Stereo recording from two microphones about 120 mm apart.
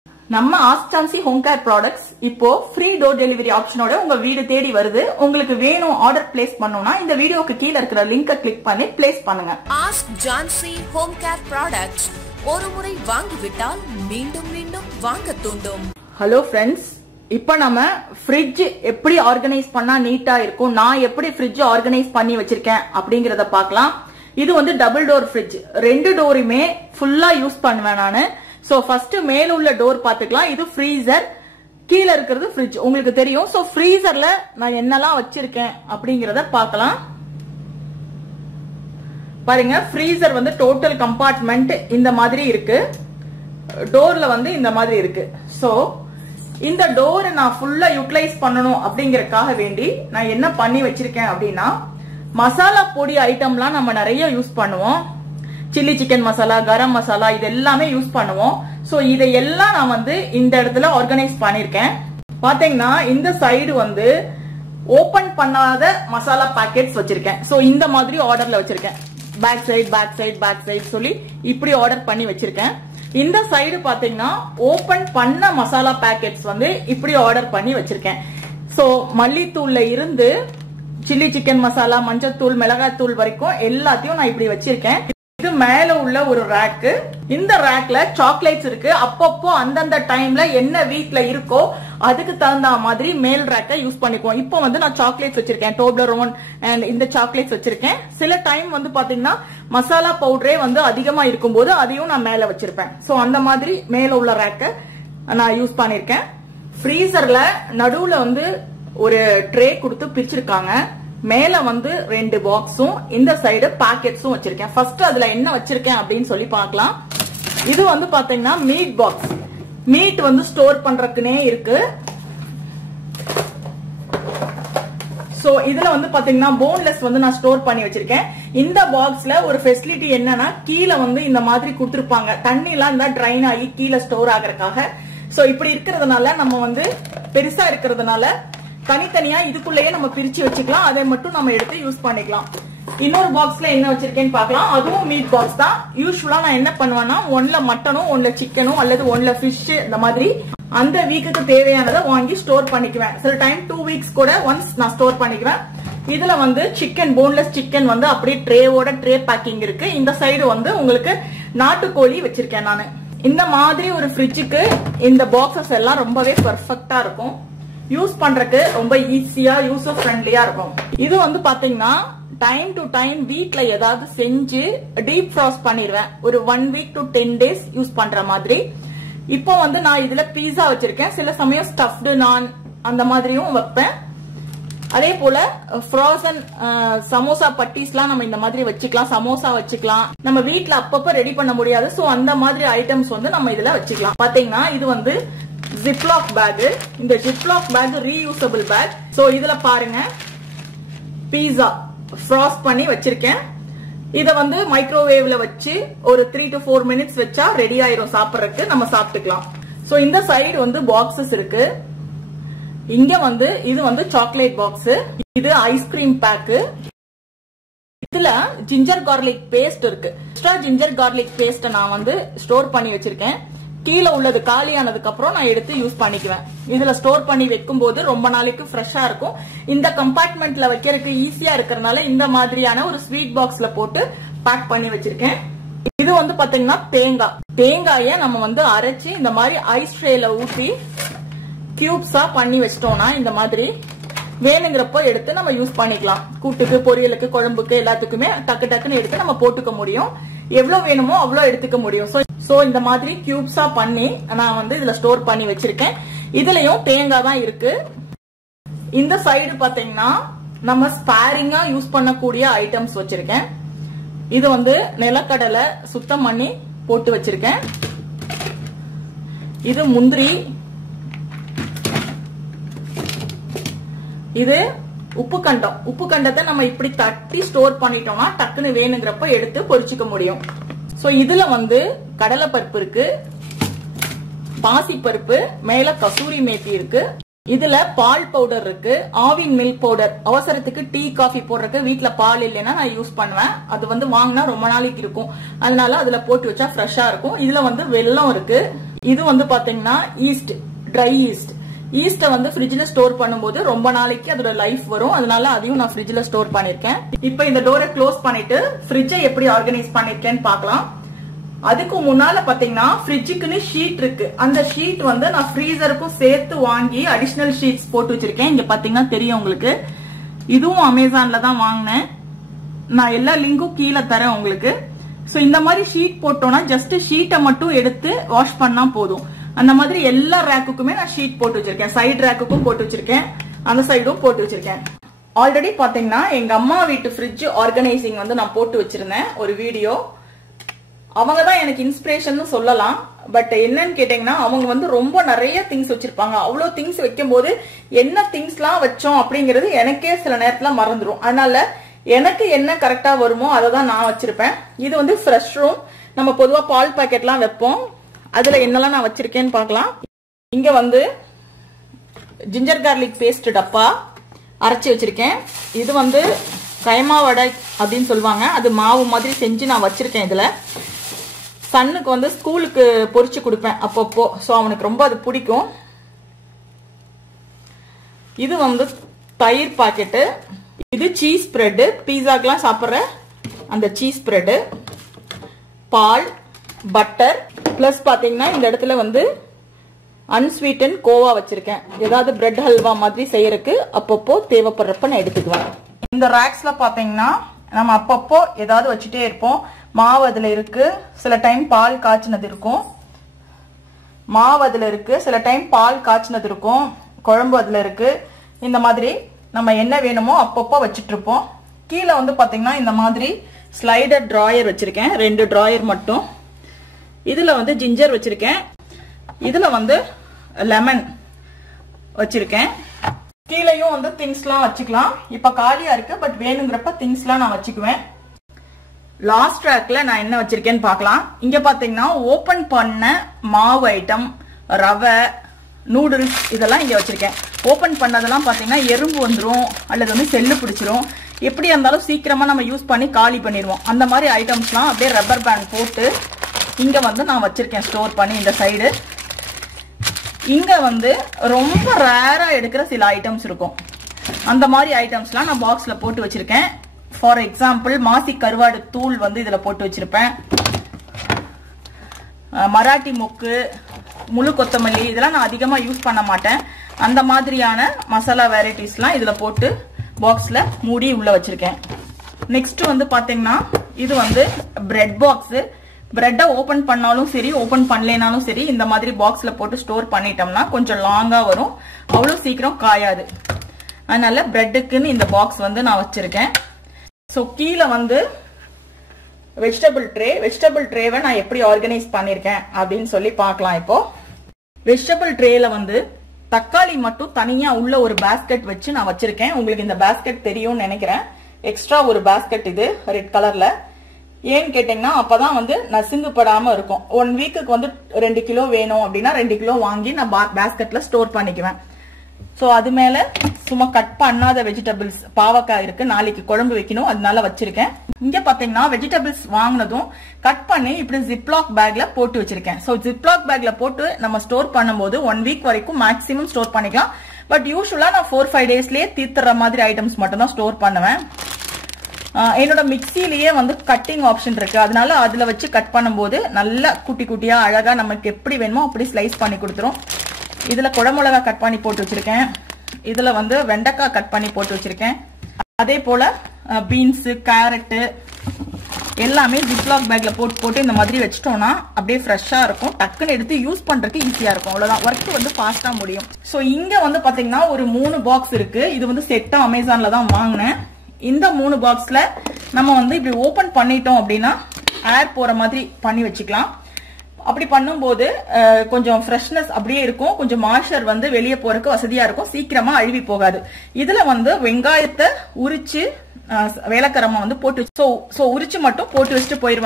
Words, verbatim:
நம்ம ஆஸ்டான்சி home care products இப்போ free door delivery ஆப்ஷனோட உங்க வீடு தேடி வருது. உங்களுக்கு வேணும் ஆர்டர் பிளேஸ் பண்ணனும்னா இந்த வீடியோக்கு கீழ இருக்கிற லிங்கை கிளிக் பண்ணி பிளேஸ் பண்ணுங்க. ஆஸ்டான்சி ஹோம் கேர் ப்ராடக்ட்ஸ் ஒரு முறை வாங்கிவிட்டால் மீண்டும் மீண்டும் வாங்க தூண்டும். ஹலோ ஃப்ரெண்ட்ஸ், இப்போ நம்ம ஃப்ரிட்ஜ் எப்படி ஆர்கனைஸ் பண்ணா நீட்டா இருக்கும், நான் எப்படி ஃப்ரிட்ஜ் ஆர்கனைஸ் பண்ணி வச்சிருக்கேன் அப்படிங்கறத பார்க்கலாம். இது வந்து டபுள் டோர் ஃப்ரிட்ஜ், ரெண்டு டோருமே ஃபுல்லா யூஸ் பண்ணுவேன் நானு. சோ ஃபர்ஸ்ட் மேல உள்ள டோர் பாத்துக்கலாம். இது ஃப்ரீசர், கீழ இருக்கிறது ஃப்ரிட்ஜ் உங்களுக்கு தெரியும். சோ ஃப்ரீசர்ல நான் என்னெல்லாம் வச்சிருக்கேன் அப்படிங்கறத பார்க்கலாம். பாருங்க, ஃப்ரீசர் வந்து டோட்டல் கம்பார்ட்மெண்ட் இந்த மாதிரி இருக்கு, டோர்ல வந்து இந்த மாதிரி இருக்கு. சோ இந்த டோரை நான் ஃபுல்லா யூட்டிலைஸ் பண்ணணும் அப்படிங்கறதுக்காக வேண்டி நான் என்ன பண்ணி வச்சிருக்கேன் அப்படின்னா, மசாலா பொடி ஐட்டம்லாம் நம்ம நிறைய யூஸ் பண்ணுவோம். சில்லி சிக்கன் மசாலா, கரம் மசாலா, இது எல்லாமே யூஸ் பண்ணுவோம். சோ இதையெல்லாம் நான் வந்து இந்த இடத்துல ஆர்கனைஸ் பண்ணிருக்கேன். பாத்தீங்கன்னா இந்த சைடு வந்து ஓபன் பண்ணாத மசாலா பாக்கெட்ஸ் வச்சிருக்கேன். சோ இந்த மாதிரி ஆர்டர்ல வச்சிருக்கேன். Back side back side back side சொல்லி இப்படி ஆர்டர் பண்ணி வச்சிருக்கேன். இந்த சைடு பாத்தீங்கன்னா ஓபன் பண்ண மசாலா பாக்கெட்ஸ் வந்து இப்படி ஆர்டர் பண்ணி வச்சிருக்கேன். சோ மல்லித்தூள்ல இருந்து சில்லி சிக்கன் மசாலா, மஞ்சத்தூள், மிளகாய் தூள் வரைக்கும் எல்லாத்தையும் நான் இப்படி வச்சிருக்கேன். இது மேல உள்ள ஒரு ரேக். இந்த ரேக்ல சாக்லேட்ஸ் இருக்கு. அப்பப்போ அந்தந்த டைம்ல என்ன வீட்ல இருக்கோ அதுக்கு தகுந்த மாதிரி மேல் ரேக்கை யூஸ் பண்ணிக்குவோம். இப்போ வந்து நான் சாக்லேட்ஸ் வச்சிருக்கேன், டோப்லரோன் அண்ட் இந்த சாக்லேட்ஸ் வச்சிருக்கேன். சில டைம் வந்து பாத்தீங்கன்னா மசாலா பவுடரே வந்து அதிகமா இருக்கும் போது அதையும் நான் மேல வச்சிருப்பேன். சோ அந்த மாதிரி மேல உள்ள ரேக்கை நான் யூஸ் பண்ணிருக்கேன். ஃப்ரீசர்ல நடுவுல வந்து ஒரு ட்ரே கொடுத்து பிரிச்சிருக்காங்க. மேல வந்து ரெண்டு பாக்ஸும் இந்த சைடு பாக்கெட்ஸும் வச்சிருக்கேன். ஃபர்ஸ்ட் அதுல என்ன வச்சிருக்கேன் அப்படின்னு சொல்லி பார்க்கலாம். இது வந்து பாத்தீங்கன்னா மீட் பாக்ஸ், மீட் வந்து ஸ்டோர் பண்றதுக்குனே இருக்கு. சோ இதுல வந்து பாத்தீங்கன்னா போன்லெஸ் வந்து நான் ஸ்டோர் பண்ணி வச்சிருக்கேன். இந்த பாக்ஸ்ல ஒரு ஃபெசிலிட்டி என்னன்னா, கீழே வந்து இந்த மாதிரி கொடுத்திருப்பாங்க, தண்ணி எல்லாம் இந்த ட்ரைன் ஆகி கீழே ஸ்டோர் ஆகிறதுக்காக. சோ இப்படி இருக்கிறதுனால நம்ம வந்து பெருசா இருக்கிறதுனால தனித்தனியா இதுக்குள்ளேயே நம்ம பிரிச்சு வச்சுக்கலாம். அதை மட்டும் நம்ம எடுத்து யூஸ் பண்ணிக்கலாம். இன்னொரு பாக்ஸ்ல என்ன வச்சிருக்கேன்னு பார்க்கலாம். அதுவும் மீட் பாக்ஸ் தான். யூஸ்வலா நான் என்ன பண்ணுவேன்னா, ஒன்ல மட்டனும் ஒன்ல சிக்கனும் அல்லது ஒன்ல ஃபிஷ் இந்த மாதிரி அந்த வீக்குக்கு தேவையானதை வாங்கி ஸ்டோர் பண்ணிக்குவேன். சில டைம் டூ வீக்ஸ் கூட ஒன்ஸ் நான் ஸ்டோர் பண்ணிக்குவேன். இதுல வந்து சிக்கன், போன்லெஸ் சிக்கன் வந்து அப்படியே ட்ரேவோட ட்ரே பேக்கிங் இருக்கு. இந்த சைடு வந்து உங்களுக்கு நாட்டுக்கோழி வச்சிருக்கேன் நானு. இந்த மாதிரி ஒரு ஃப்ரிட்ஜுக்கு இந்த பாக்ஸஸ் எல்லாம் ரொம்பவே பெர்ஃபெக்டா இருக்கும். யூஸ் பண்றதுக்கு ரொம்ப ஈஸியா யூசர் ஃப்ரெண்ட்லியா இருக்கும். இது வந்து பாத்தீங்கன்னா டைம் டு டைம் வீட்ல ஏதாவது செஞ்சு டீப் ஃப்ராஸ்ட் பண்ணிடுவேன். ஒரு one week to ten days use பண்ற மாதிரி. இப்போ வந்து நான் இதுல பீஸா வச்சிருக்கேன். சில சமயம் ஸ்டஃப்டு நான் அந்த மாதிரியும் வைப்பேன். அதே போல ஃப்ரோசன் சமோசா பட்டீஸ் எல்லாம் நம்ம இந்த மாதிரி வச்சுக்கலாம். சமோசா வச்சுக்கலாம். நம்ம வீட்ல அப்பப்ப ரெடி பண்ண முடியாது. சோ அந்த மாதிரி ஐட்டம்ஸ் வந்து நம்ம இதுல வச்சுக்கலாம். பாத்தீங்கன்னா இது வந்து ஜிப்லாக் பேக். இந்த Ziploc back reusable back. So இதுல பாருங்க பீஸா ஃப்ராஸ்ட் பண்ணி வச்சிருக்கேன். இத வந்து மைக்ரோவேவ்ல வச்சு ஒரு த்ரீ டு ஃபோர் மினிட்ஸ் வச்சா ரெடி ஆயிரும் சாப்பிடறதுக்கு. நம்ம சாப்பிட்டுக்கலாம். சோ இந்த சைடு வந்து பாக்ஸஸ் இருக்கு. இங்க வந்து இது வந்து சாக்லேட் பாக்ஸ். இது ஐஸ்கிரீம் பேக். இதுல ஜிஞ்சர் கார்லிக் பேஸ்ட் இருக்கு. எக்ஸ்ட்ரா ஜிஞ்சர் கார்லிக் பேஸ்ட் நான் வந்து ஸ்டோர் பண்ணி வச்சிருக்கேன். கீழே உள்ளது காலியானதுக்கு அப்புறம் நான் எடுத்து யூஸ் பண்ணிக்குவேன். இதுல ஸ்டோர் பண்ணி வைக்கும் போது ரொம்ப நாளைக்கு ஃப்ரெஷ்ஷா இருக்கும். இந்த கம்பார்ட்மெண்ட்ல வைக்கிறதுக்கு ஈஸியா இருக்கிறதுனால இந்த மாதிரியான ஒரு ஸ்வீட் பாக்ஸ்ல போட்டு பேக் பண்ணி வச்சிருக்கேன். இது வந்து பாத்தீங்கன்னா தேங்காய். தேங்காய நம்ம வந்து அரைச்சு இந்த மாதிரி ஐஸ் ட்ரேல ஊற்றி கியூப்ஸா பண்ணி வச்சிட்டோம்னா இந்த மாதிரி வேணுங்கிறப்போ எடுத்து நம்ம யூஸ் பண்ணிக்கலாம். கூட்டுக்கு, பொரியலுக்கு, குழம்புக்கு எல்லாத்துக்குமே டக்கு டக்குன்னு எடுத்து நம்ம போட்டுக்க முடியும். எவ்வளவு வேணுமோ அவ்வளவு எடுத்துக்க முடியும். சோ இந்த மாதிரி கியூப்ஸா பண்ணி நான் வந்து இதுல ஸ்டோர் பண்ணி வச்சிருக்கேன். இதுலயும் தேங்காய் தான் இருக்கு. இந்த சைடு பாத்தீங்கன்னா நம்ம ஸ்பேரிங்கா யூஸ் பண்ணக்கூடிய ஐட்டம்ஸ் வச்சிருக்கேன். இது வந்து நிலக்கடலை சுத்தம் பண்ணி போட்டு வச்சிருக்கேன். இது முந்திரி. இது உப்பு கண்டம். உப்பு கண்டத்தை நம்ம இப்படி தட்டி ஸ்டோர் பண்ணிட்டோம்னா டக்குன்னு வேணுங்கிறப்ப எடுத்து பொரிச்சுக்க முடியும். சோ இதுல வந்து கடலை பருப்பு இருக்கு, பாசி பருப்பு, மேல கசூரி மேத்தி இருக்கு. இதுல பால் பவுடர் இருக்கு, ஆவின் மில்க் பவுடர். அவசரத்துக்கு டீ காஃபி போடுறதுக்கு வீட்டுல பால் இல்லைன்னா நான் யூஸ் பண்ணுவேன். அது வந்து வாங்கினா ரொம்ப நாளைக்கு இருக்கும். அதனால அதுல போட்டு வச்சா ஃப்ரெஷ்ஷா இருக்கும். இதுல வந்து வெல்லம் இருக்கு. இது வந்து பாத்தீங்கன்னா ஈஸ்ட், ட்ரை ஈஸ்ட். ஈஸ்ட வந்து ஃப்ரிட்ஜ்ல ஸ்டோர் பண்ணும்போது ரொம்ப நாளைக்கு அதோட லைஃப் வரும். அதனால அதையும் நான் ஃப்ரிட்ஜ்ல ஸ்டோர் பண்ணிருக்கேன். இப்போ இந்த டோரை க்ளோஸ் பண்ணிட்டு ஃப்ரிட்ஜை எப்படி ஆர்கனைஸ் பண்ணிருக்கேன்னு பார்க்கலாம். அதுக்கு முன்னால பாத்தீங்கன்னா ஃப்ரிட்ஜுக்குன்னு ஷீட் இருக்கு. அந்த ஷீட் வந்து நான் ஃப்ரீசருக்கும் சேர்த்து வாங்கி அடிஷனல் ஷீட்ஸ் போட்டு வச்சிருக்கேன். இங்க பாத்தீங்கன்னா தெரியும் உங்களுக்கு. இதுவும் அமேசான்ல தான் வாங்கினேன். நான் எல்லா லிங்கும் கீழே தரேன் உங்களுக்கு. சோ இந்த மாதிரி ஷீட் போட்டோம்னா ஜஸ்ட் ஷீட்டை மட்டும் எடுத்து வாஷ் பண்ணா போதும். அந்த மாதிரி எல்லா ரேக்குக்குமே நான் ஷீட் போட்டு வச்சிருக்கேன். சைடு ரேக்குக்கும் போட்டு வச்சிருக்கேன், அந்த சைடும் போட்டு வச்சிருக்கேன். ஆல்ரெடி பாத்தீங்கன்னா எங்க அம்மா வீட்டு ஃப்ரிட்ஜ் ஆர்கனைசிங் வந்து நான் போட்டு வச்சிருந்தேன் ஒரு வீடியோ. அவங்க தான் எனக்கு இன்ஸ்பிரேஷன் சொல்லலாம். பட் என்னன்னு கேட்டீங்கன்னா அவங்க வந்து ரொம்ப நிறைய திங்ஸ் வச்சிருப்பாங்க. அவ்வளவு திங்ஸ் வைக்கும் போது என்ன திங்ஸ் எல்லாம் வச்சோம் அப்படிங்கறது எனக்கே சில நேரத்துல மறந்துடும். அதனால எனக்கு என்ன கரெக்டா வருமோ அதை தான் நான் வச்சிருப்பேன். இது வந்து ஃப்ரெஷ் ரூம். நம்ம பொதுவா பால் பாக்கெட் எல்லாம் வைப்போம். அதுல என்னெல்லாம் நான் வச்சிருக்கேன்னு பார்க்கலாம். இங்க வந்து ஜிஞ்சர் கார்லிக் பேஸ்ட் டப்பா அரைச்சி வச்சிருக்கேன். இது வந்து கைமா வடை அப்படின்னு சொல்லுவாங்க. அது மாவு மாதிரி செஞ்சு நான் வச்சிருக்கேன். இதுல சன்னுக்கு வந்து ஸ்கூலுக்கு பொரிச்சு கொடுப்பேன் அப்பப்போ. ஸோ அவனுக்கு ரொம்ப அது பிடிக்கும். இது வந்து தயிர் பாக்கெட்டு. இது சீஸ் பிரெட், பீஸாக்கெல்லாம் சாப்பிட்ற அந்த சீஸ் பிரெட். பால், பட்டர், பிளஸ் பாத்தீங்கன்னா இந்த இடத்துல வந்து அன்ஸ்வீட்டன் கோவா வச்சிருக்கேன். ஏதாவது பிரெட் ஹல்வா மாதிரி செய்யறதுக்கு அப்பப்போ தேவைப்படுறப்ப நான் எடுத்துக்குவேன். இந்த ரேக்ஸ்ல பாத்தீங்கன்னா நம்ம அப்பப்போ ஏதாவது வச்சுட்டே இருப்போம். மாவு அதுல இருக்கு, சில டைம் பால் காய்ச்சினது இருக்கும். மாவு அதுல இருக்கு, சில டைம் பால் காய்ச்சினது இருக்கும். குழம்பு அதுல இருக்கு. இந்த மாதிரி நம்ம என்ன வேணுமோ அப்பப்போ வச்சுட்டு இருப்போம். கீழே வந்து பாத்தீங்கன்னா இந்த மாதிரி ஸ்லைடர் டிராயர் வச்சிருக்கேன். ரெண்டு டிராயர் மட்டும். இதுல வந்து ஜிஞ்சர் வச்சிருக்கேன். இதுல வந்து லெமன் வச்சிருக்கேன். கீழையும் வந்து திங்ஸ் எல்லாம் வச்சுக்கலாம். இப்ப காலியா இருக்கு, பட் வேணுங்கிறப்ப திங்ஸ் எல்லாம் நான் வச்சுக்குவேன். லாஸ்ட் ரேக்ல நான் என்ன வச்சிருக்கேன்னு பார்க்கலாம். இங்க பாத்தீங்கன்னா ஓபன் பண்ண மாவு ஐட்டம், ரவை, நூடுல்ஸ் இதெல்லாம் இங்க வச்சிருக்கேன். ஓபன் பண்ணதெல்லாம் பாத்தீங்கன்னா எறும்பு வந்துடும் அல்லது வந்து செல்லு பிடிச்சிரும். எப்படி இருந்தாலும் சீக்கிரமா நம்ம யூஸ் பண்ணி காலி பண்ணிடுவோம். அந்த மாதிரி ஐட்டம்ஸ்லாம் அப்படியே ரப்பர் பேண்ட் போட்டு இங்க வந்து நான் வச்சிருக்கேன் ஸ்டோர் பண்ணி. இந்த சைடு இங்க வந்து ரொம்ப ரேரா எடுக்கிற சில ஐட்டம்ஸ் இருக்கும். அந்த மாதிரி ஐட்டம்ஸ்லாம் நான் பாக்ஸ்ல போட்டு வச்சிருக்கேன். ஃபார் எக்ஸாம்பிள் மாசி கருவாடு தூள் வந்து இதுல போட்டு வச்சிருப்பேன். மராட்டி மொக்கு, முழு கொத்தமல்லி இதெல்லாம் நான் அதிகமா யூஸ் பண்ண மாட்டேன். அந்த மாதிரியான மசாலா வெரைட்டிஸ்லாம் இதுல போட்டு பாக்ஸ்ல மூடி உள்ள வச்சிருக்கேன். நெக்ஸ்ட் வந்து பாத்தீங்கன்னா இது வந்து பிரெட் பாக்ஸ். பிரெட்டை ஓபன் பண்ணாலும் சரி, ஓபன் பண்ணலனாலும் சரி, இந்த மாதிரி பாக்ஸ்ல போட்டு ஸ்டோர் பண்ணிட்டோம்னா கொஞ்சம் லாங்கா வரும், அவ்வளவு சீக்கிரம் காயாது. அதனால பிரெட்டுக்குன்னு இந்த பாக்ஸ் வந்து நான் வச்சிருக்கேன். ஸோ கீழே வந்து வெஜிடபிள் ட்ரே. வெஜிடபிள் ட்ரேவை நான் எப்படி ஆர்கனைஸ் பண்ணிருக்கேன் அப்படின்னு சொல்லி பார்க்கலாம். இப்போ வெஜிடபிள் ட்ரேல வந்து தக்காளி மட்டும் தனியா உள்ள ஒரு பாஸ்கெட் வச்சு நான் வச்சிருக்கேன். உங்களுக்கு இந்த பாஸ்கெட் தெரியும்னு நினைக்கிறேன். எக்ஸ்ட்ரா ஒரு பாஸ்கெட் இது ரெட் கலர்ல. ஏன்னு கேட்டீங்கன்னா அப்பதான் வந்து நசுங்குப்படாம இருக்கும். ஒன் வீக்குக்கு வந்து ரெண்டு கிலோ வேணும் அப்படின்னா ரெண்டு கிலோ வாங்கி நான் பாஸ்கெட்ல ஸ்டோர் பண்ணிக்குவேன். சோ அது மேல சும்மா கட் பண்ணாத வெஜிடபிள்ஸ், பாவக்காய் இருக்கு, நாளைக்கு குழம்பு வைக்கணும், அதனால வச்சிருக்கேன். இங்க பாத்தீங்கன்னா வெஜிடபிள்ஸ் வாங்கினதும் கட் பண்ணி இப்படி ஜிப்லாக் பேக்ல போட்டு வச்சிருக்கேன். சோ ஜிப்லாக் பேக்ல போட்டு நம்ம ஸ்டோர் பண்ணும்போது ஒன் வீக் வரைக்கும் மேக்சிமம் ஸ்டோர் பண்ணிக்கலாம். பட் யூஸ்வலா நான் ஃபோர் ஃபைவ் டேஸ்லயே தீர்த்துற மாதிரி ஐட்டம்ஸ் மட்டும் தான் ஸ்டோர் பண்ணுவேன். என்னோட மிக்சிலேயே வந்து கட்டிங் ஆப்ஷன் இருக்கு. அதனால அதுல வச்சு கட் பண்ணும்போது நல்லா குட்டி குட்டியா அழகா நமக்கு எப்படி வேணுமோ அப்படி ஸ்லைஸ் பண்ணி கொடுத்துரும். இதுல குடமிளகா கட் பண்ணி போட்டு வச்சிருக்கேன். இதுல வந்து வெண்டைக்காய் கட் பண்ணி போட்டு வச்சிருக்கேன். அதே போல பீன்ஸ், கேரட்டு எல்லாமே ஜிப்லாக் பேக்ல போட்டு போட்டு இந்த மாதிரி வச்சிட்டோம்னா அப்படியே ஃப்ரெஷ்ஷா இருக்கும். டக்குன்னு எடுத்து யூஸ் பண்றதுக்கு ஈஸியா இருக்கும். அவ்வளவுதான், ஒர்க் வந்து ஃபாஸ்டா முடியும். சோ இங்க வந்து பாத்தீங்கன்னா ஒரு மூணு பாக்ஸ் இருக்கு. இது வந்து செட்டா அமேசான்ல தான் வாங்கினேன். இந்த மூணு பாக்ஸ்ல நம்ம வந்து இப்படி ஓபன் பண்ணிட்டோம் அப்படின்னா ஏர் போற மாதிரி பண்ணி வச்சுக்கலாம். அப்படி பண்ணும்போது கொஞ்சம் ஃப்ரெஷ்னஸ் அப்படியே இருக்கும். கொஞ்சம் மாய்ச்சர் வந்து வெளியே போறதுக்கு வசதியா இருக்கும். சீக்கிரமா அழுவி போகாது. இதுல வந்து வெங்காயத்தை உரிச்சு வேலைக்காரமா வந்து போட்டு சோ உரிச்சு மட்டும் போட்டு வச்சுட்டு போயிருவாங்க.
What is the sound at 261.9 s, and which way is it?
A woman's voice, 35° right (ahead or behind).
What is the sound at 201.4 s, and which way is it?
A woman's voice, 20° right (ahead or behind).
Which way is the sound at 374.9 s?
15° left (ahead or behind).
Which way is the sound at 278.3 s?
20° right (ahead or behind).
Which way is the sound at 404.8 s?
20° left (ahead or behind).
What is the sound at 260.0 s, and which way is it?
A woman's voice, 20° right (ahead or behind).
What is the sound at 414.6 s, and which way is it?
Speech, 15° right (ahead or behind).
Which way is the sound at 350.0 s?
10° right (ahead or behind).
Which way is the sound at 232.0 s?
20° right (ahead or behind).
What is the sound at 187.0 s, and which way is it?
A woman's voice, 35° right (ahead or behind).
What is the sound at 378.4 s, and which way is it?
Speech, 15° right (ahead or behind).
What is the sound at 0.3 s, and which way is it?
Speech, 20° right (ahead or behind).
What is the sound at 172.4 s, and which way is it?
A woman's voice, 40° right (ahead or behind).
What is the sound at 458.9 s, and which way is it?
Speech, 15° left (ahead or behind).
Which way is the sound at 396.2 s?
5° left (ahead or behind).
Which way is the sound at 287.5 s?
30° right (ahead or behind).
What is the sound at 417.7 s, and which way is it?
Speech, 20° right (ahead or behind).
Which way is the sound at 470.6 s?
15° left (ahead or behind).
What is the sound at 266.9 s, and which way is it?
A woman's voice, 40° right (ahead or behind).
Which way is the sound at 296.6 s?
20° right (ahead or behind).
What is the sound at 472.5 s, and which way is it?
Speech, 15° left (ahead or behind).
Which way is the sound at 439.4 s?
15° left (ahead or behind).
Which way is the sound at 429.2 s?
10° left (ahead or behind).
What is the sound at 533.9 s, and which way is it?
Speech, 15° right (ahead or behind).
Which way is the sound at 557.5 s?
15° left (ahead or behind).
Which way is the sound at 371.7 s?
10° right (ahead or behind).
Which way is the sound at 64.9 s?
Centre (ahead or behind).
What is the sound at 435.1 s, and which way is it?
Speech, 15° left (ahead or behind).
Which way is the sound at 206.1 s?
35° right (ahead or behind).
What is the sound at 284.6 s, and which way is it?
Speech, 35° right (ahead or behind).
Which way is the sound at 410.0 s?
5° left (ahead or behind).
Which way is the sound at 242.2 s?
25° right (ahead or behind).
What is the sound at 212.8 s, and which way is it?
A woman's voice, 25° right (ahead or behind).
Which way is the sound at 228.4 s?
20° right (ahead or behind).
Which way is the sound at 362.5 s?
15° right (ahead or behind).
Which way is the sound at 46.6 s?
20° right (ahead or behind).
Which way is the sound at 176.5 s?
30° right (ahead or behind).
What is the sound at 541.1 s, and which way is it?
Speech, 15° left (ahead or behind).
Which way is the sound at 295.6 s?
35° right (ahead or behind).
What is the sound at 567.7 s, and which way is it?
Speech, 20° left (ahead or behind).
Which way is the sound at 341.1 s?
20° right (ahead or behind).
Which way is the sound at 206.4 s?
20° right (ahead or behind).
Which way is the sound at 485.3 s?
15° left (ahead or behind).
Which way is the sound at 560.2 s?
15° left (ahead or behind).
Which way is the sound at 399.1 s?
15° left (ahead or behind).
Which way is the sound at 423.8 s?
15° left (ahead or behind).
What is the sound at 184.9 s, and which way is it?
A woman's voice, 35° right (ahead or behind).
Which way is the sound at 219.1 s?
40° right (ahead or behind).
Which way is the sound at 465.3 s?
15° left (ahead or behind).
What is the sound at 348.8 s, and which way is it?
A woman's voice, 15° right (ahead or behind).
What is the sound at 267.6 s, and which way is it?
Music, 15° left (ahead or behind).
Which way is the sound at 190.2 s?
20° right (ahead or behind).